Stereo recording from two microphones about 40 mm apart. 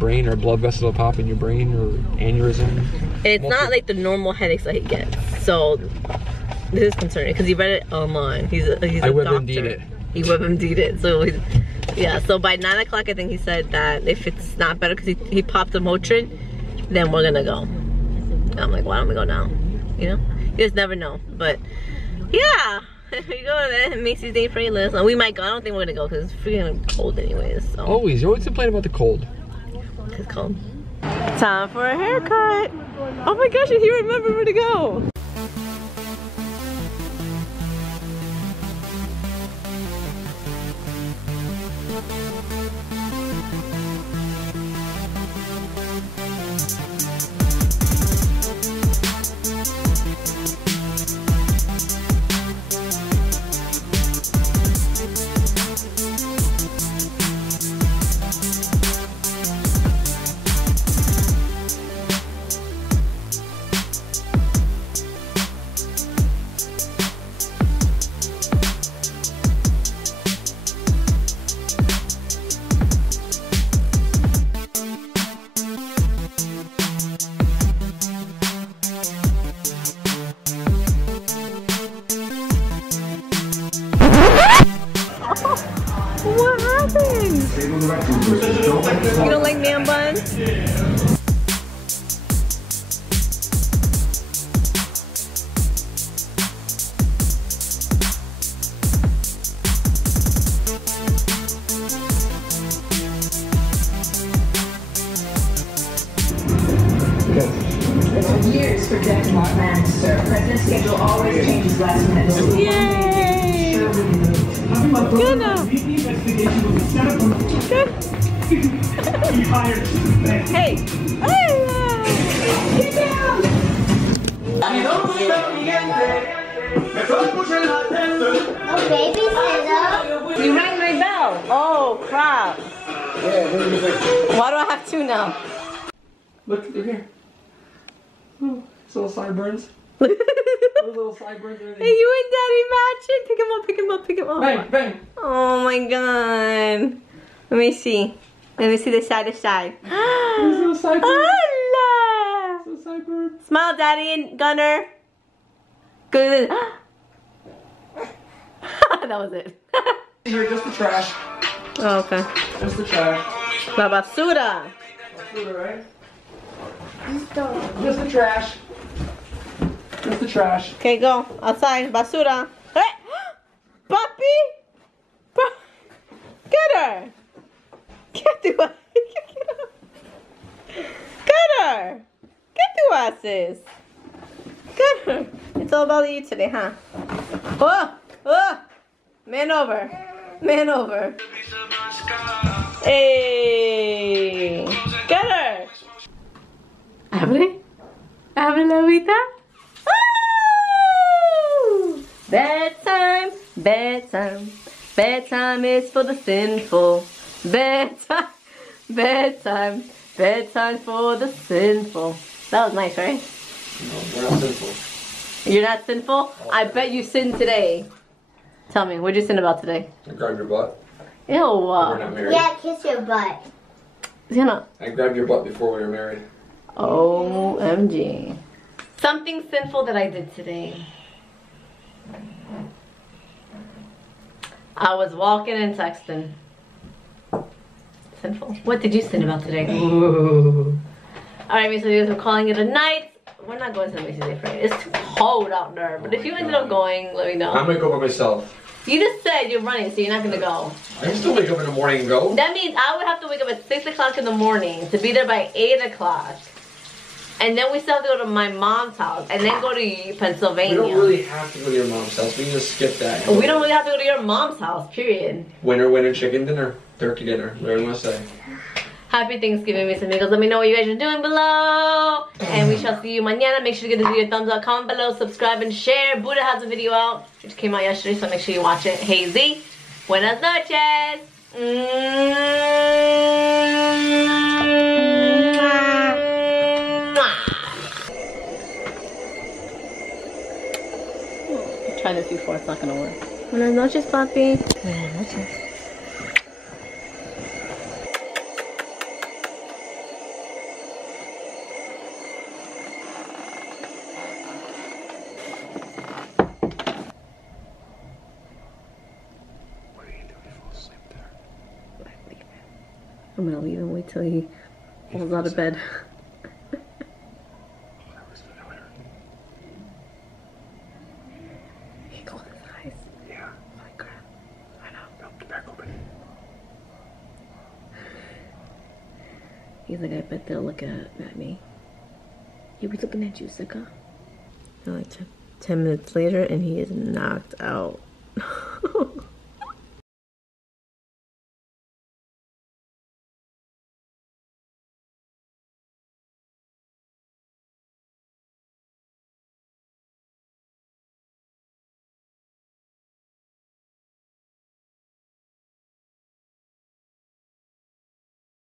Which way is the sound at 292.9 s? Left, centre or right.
Centre.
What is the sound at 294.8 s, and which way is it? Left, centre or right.
Speech, centre.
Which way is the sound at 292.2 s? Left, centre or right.
Centre.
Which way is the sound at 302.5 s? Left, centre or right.
Centre.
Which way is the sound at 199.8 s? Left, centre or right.
Right.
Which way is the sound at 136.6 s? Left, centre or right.
Centre.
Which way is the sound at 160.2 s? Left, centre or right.
Left.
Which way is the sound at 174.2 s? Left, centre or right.
Centre.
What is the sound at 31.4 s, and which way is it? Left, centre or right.
Speech, centre.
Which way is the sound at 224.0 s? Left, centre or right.
Right.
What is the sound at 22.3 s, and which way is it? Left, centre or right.
Speech, centre.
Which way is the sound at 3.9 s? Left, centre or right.
Centre.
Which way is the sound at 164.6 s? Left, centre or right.
Left.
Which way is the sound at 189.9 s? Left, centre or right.
Centre.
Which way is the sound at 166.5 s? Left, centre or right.
Centre.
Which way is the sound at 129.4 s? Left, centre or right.
Centre.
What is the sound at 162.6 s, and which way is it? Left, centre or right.
Speech, centre.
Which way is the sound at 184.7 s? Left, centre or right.
Centre.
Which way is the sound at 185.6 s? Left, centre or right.
Centre.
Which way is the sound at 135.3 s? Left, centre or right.
Centre.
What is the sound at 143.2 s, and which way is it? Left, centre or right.
Speech, centre.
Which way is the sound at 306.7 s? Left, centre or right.
Left.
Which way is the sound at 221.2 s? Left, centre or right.
Right.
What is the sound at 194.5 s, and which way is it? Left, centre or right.
Music, left.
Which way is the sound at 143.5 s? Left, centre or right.
Centre.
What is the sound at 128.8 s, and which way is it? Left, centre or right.
A woman's voice, centre.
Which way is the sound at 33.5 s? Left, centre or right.
Centre.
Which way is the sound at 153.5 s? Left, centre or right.
Centre.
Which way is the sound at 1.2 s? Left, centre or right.
Centre.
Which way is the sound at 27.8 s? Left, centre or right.
Left.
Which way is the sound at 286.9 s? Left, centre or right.
Centre.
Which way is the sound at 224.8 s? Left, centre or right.
Centre.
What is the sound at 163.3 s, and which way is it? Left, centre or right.
Music, centre.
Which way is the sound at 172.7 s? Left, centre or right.
Centre.